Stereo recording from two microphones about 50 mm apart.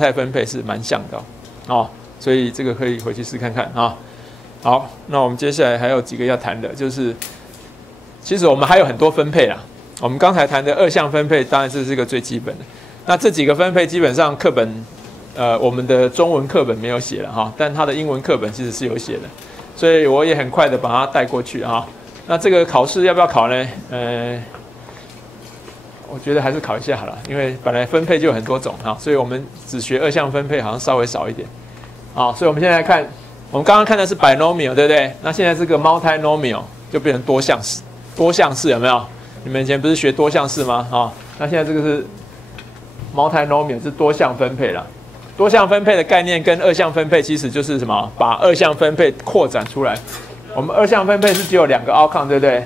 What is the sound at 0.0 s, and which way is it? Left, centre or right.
Speech, centre.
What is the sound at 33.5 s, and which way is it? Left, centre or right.
Speech, centre.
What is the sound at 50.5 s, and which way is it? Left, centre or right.
Speech, left.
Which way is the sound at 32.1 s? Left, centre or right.
Left.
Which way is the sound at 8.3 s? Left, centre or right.
Centre.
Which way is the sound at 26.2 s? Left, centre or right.
Left.